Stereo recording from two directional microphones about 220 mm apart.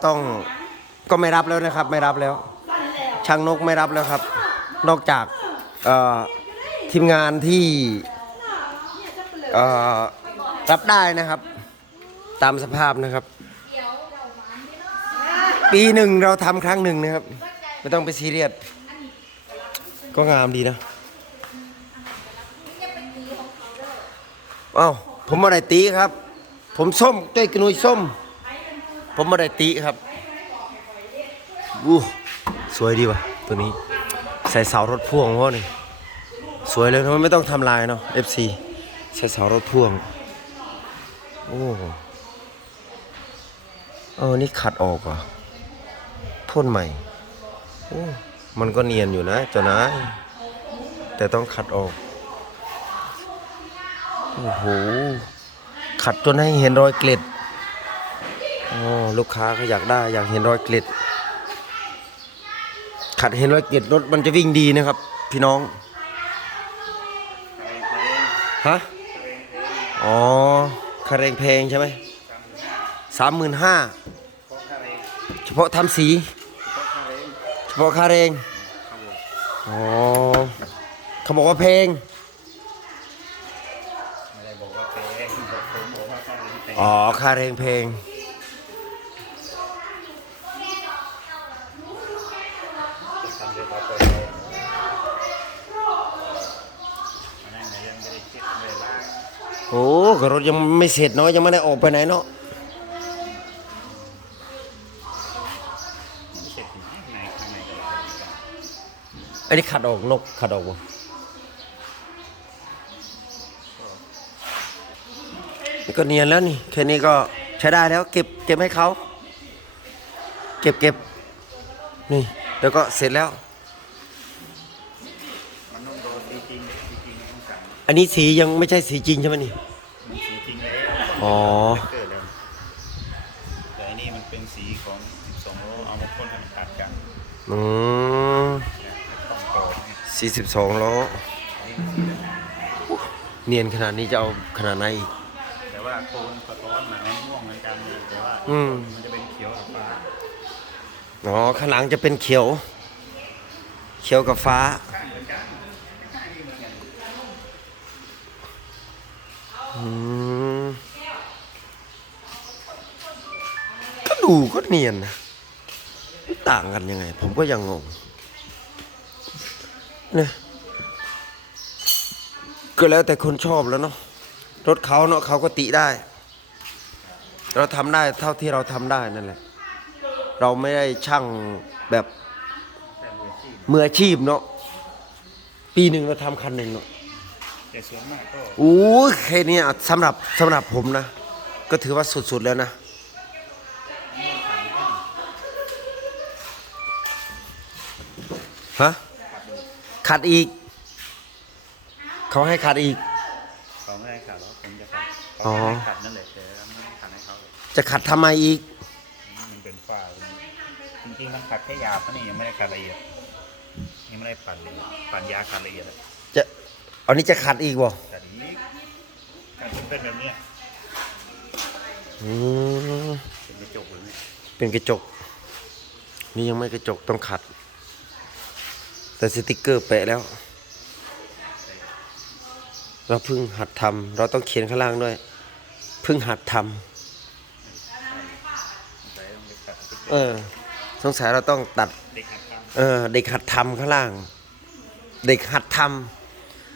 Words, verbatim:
ต้องก็ไม่รับแล้วนะครับไม่รับแล้วช่างนกไม่รับแล้วครับนอกจากทีมงานที่รับได้นะครับตามสภาพนะครับปีหนึ่งเราทำครั้งหนึ่งนะครับไม่ต้องไปซีเรียสก็งามดีนะอ้าวผมมาได้ตีครับผมส้มจ้อยกระนุยส้มผมมาได้ตีครับอู้สวยดีว่ะตัวนี้ใส่เสารถพ่วงเพราะนี่สวยเลยทำไมไม่ต้องทำลายเนาะ เอฟ ซี ใส่เสารถพ่วงโอ้เออนี่ขัดออกอ่ะพ่นใหม่โอ้มันก็เนียนอยู่นะเจ้านายแต่ต้องขัดออกโอ้โหขัดจนให้เห็นรอยเกล็ดอ๋อลูกค้าเขาอยากได้อยากเห็นรอยเกล็ดขัดเห็นรอยเกล็ดรถมันจะวิ่งดีนะครับพี่น้องฮะอ๋อค่าแรงแพงใช่ไหมสามหมื่นห้าเฉพาะทำสีเฉพาะค่าแรงอ๋อเขาบอกว่าแพงไม่ได้บอกว่าแพงผมบอกว่าค่าแรงแพงอ๋อค่าแรงแพงโอ้ก็รถยังไม่เสร็จเนาะยังไม่ได้ออกไปไหนเนาะอันนี้ขัดออกนกขัดออกวะนี่ก็เนียนแล้วนี่แค่นี้ก็ใช้ได้แล้วเก็บเก็บให้เขาเก็บเก็บนี่แล้วก็เสร็จแล้วอันนี้สียังไม่ใช่สีจริงใช่ไหมนี่สีจริงแล้วอ๋อแต่อันนี้มันเป็นสีของสิบสองโลเอามาพ่นให้มันตัดกันอืมสี่สิบสองโลเนียนขนาดนี้จะเอาขนาดไหนอีกแต่ว่าโทนสะท้อนมันม่วงเหมือนกันแต่ว่ามันจะเป็นเขียวกับฟ้าอ๋อข้างหลังจะเป็นเขียวเขียวกับฟ้าก็ดูก็เนียนนะต่างกันยังไงผมก็ยังงงเนี่ยก็แล้วแต่คนชอบแล้วเนาะรถเขาเนาะเขาก็ติได้เราทำได้เท่าที่เราทำได้นั่นแหละเราไม่ได้ช่างแบบมืออาชีพเนาะปีหนึ่งเราทำคันหนึ่งเนาะแต่ส่วนมากก็โอ้แค่นี้สำหรับสำหรับผมนะก็ถือว่าสุดๆแล้วนะฮะขัดอีกเขาให้ขัดอีกเขาไม่ให้ขัดแล้วผมจะขัดเขาให้ขัดนั่นแหละแต่ไม่ต้องขัดให้เขาจะขัดทำไมอีกมันเป็นฝ้าจริงๆมันขัดแค่หยาบนี่ยังไม่ได้ขัดละเอียดยังไม่ได้ปั่นเลยปั่นยาขัดละเอียดจะอันนี้จะขัดอีกบ่ขัดอีกขัดเป็นแบบนี้อืมเป็นกระจกเลยเป็นกระจกนี่ยังไม่กระจกต้องขัดแต่สติ๊กเกอร์แปะแล้วเราเพิ่งหัดทำเราต้องเขียนข้างล่างด้วยเพิ่งหัดทำเออสงสัยเราต้องตัดเออเด็กหัดทำข้างล่างเด็กหัดท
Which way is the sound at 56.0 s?
15° left (ahead or behind).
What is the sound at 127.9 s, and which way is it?
A man's voice, 25° left (ahead or behind).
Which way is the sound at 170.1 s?
20° left (ahead or behind).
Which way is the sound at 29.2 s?
5° left (ahead or behind).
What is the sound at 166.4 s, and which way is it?
A man's voice, 25° left (ahead or behind).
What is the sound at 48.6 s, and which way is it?
A man's voice, 5° left (ahead or behind).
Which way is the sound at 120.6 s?
15° left (ahead or behind).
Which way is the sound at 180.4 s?
Centre (ahead or behind).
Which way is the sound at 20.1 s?
40° left (ahead or behind).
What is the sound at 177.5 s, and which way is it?
A man's voice, 5° left (ahead or behind).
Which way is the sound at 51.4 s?
20° left (ahead or behind).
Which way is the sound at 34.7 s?
15° left (ahead or behind).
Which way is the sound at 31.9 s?
20° left (ahead or behind).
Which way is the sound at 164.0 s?
20° left (ahead or behind).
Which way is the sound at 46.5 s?
15° left (ahead or behind).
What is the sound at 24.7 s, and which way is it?
A man's voice, 20° left (ahead or behind).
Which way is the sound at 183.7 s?
10° right (ahead or behind).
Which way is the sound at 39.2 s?
40° left (ahead or behind).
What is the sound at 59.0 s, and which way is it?
Speech, 25° left (ahead or behind).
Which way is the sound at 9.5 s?
15° left (ahead or behind).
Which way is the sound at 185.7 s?
25° left (ahead or behind).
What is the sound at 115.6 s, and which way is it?
A man's voice, 25° left (ahead or behind).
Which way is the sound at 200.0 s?
15° left (ahead or behind).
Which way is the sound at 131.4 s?
30° left (ahead or behind).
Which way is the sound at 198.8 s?
25° left (ahead or behind).